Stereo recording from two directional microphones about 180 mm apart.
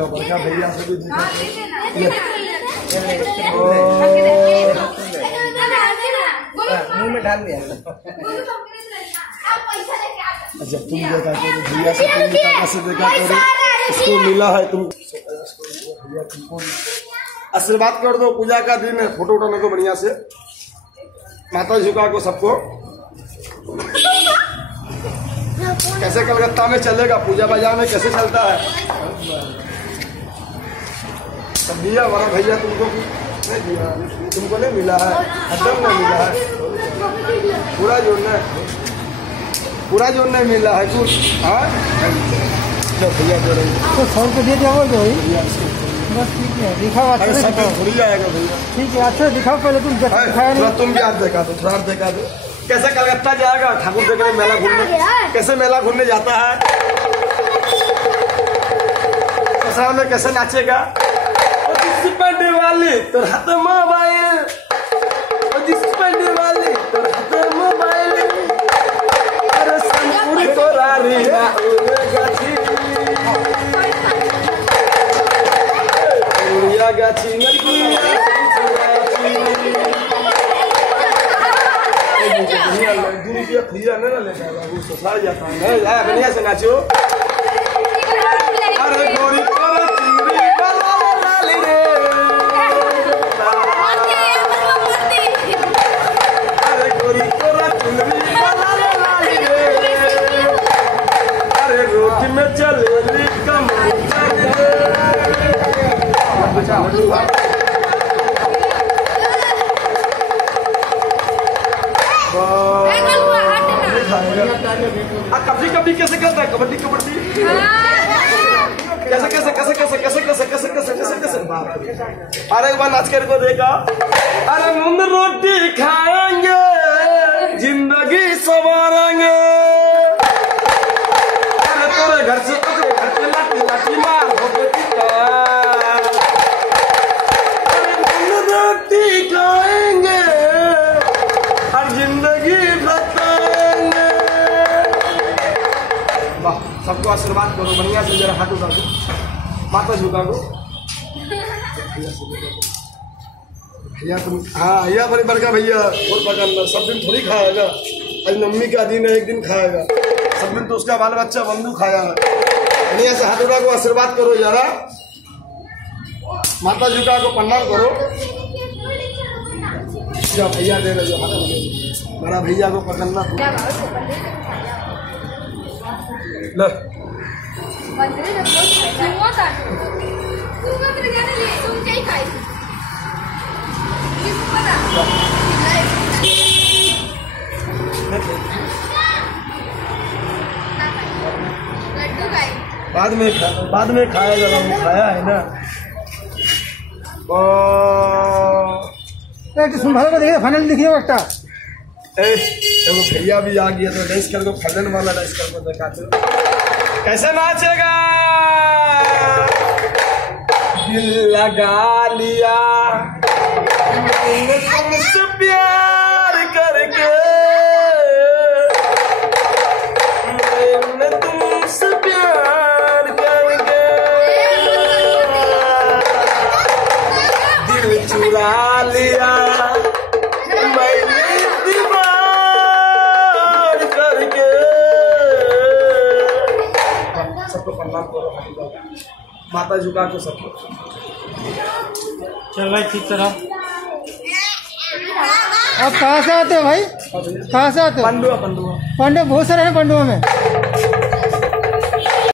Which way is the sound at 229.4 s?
15° right (ahead or behind).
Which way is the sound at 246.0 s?
5° left (ahead or behind).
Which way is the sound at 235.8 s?
30° right (ahead or behind).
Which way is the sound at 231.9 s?
10° right (ahead or behind).